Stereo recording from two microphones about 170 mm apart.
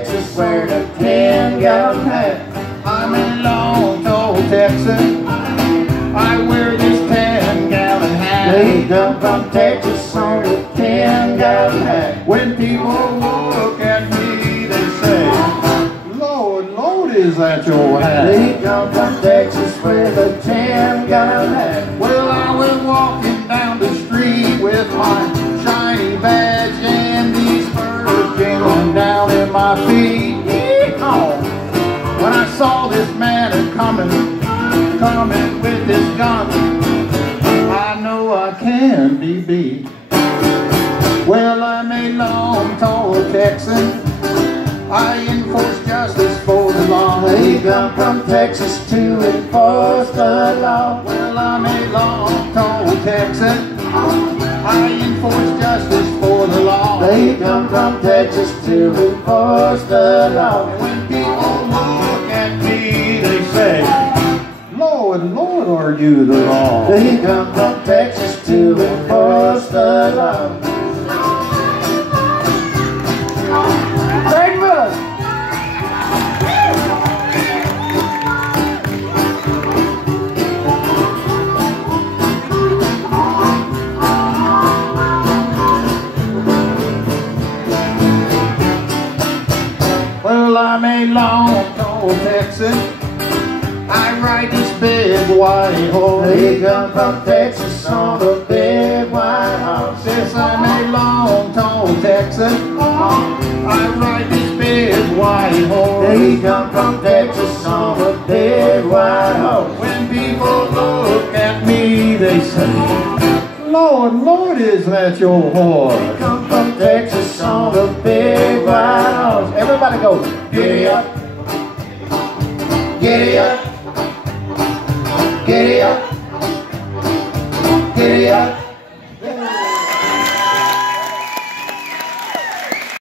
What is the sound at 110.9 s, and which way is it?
Music, centre (ahead or behind).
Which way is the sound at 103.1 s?
Centre (ahead or behind).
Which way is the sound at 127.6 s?
20° left (ahead or behind).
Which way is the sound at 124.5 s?
25° left (ahead or behind).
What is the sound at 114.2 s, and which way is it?
A man's voice, centre (ahead or behind).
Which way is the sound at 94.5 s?
15° left (ahead or behind).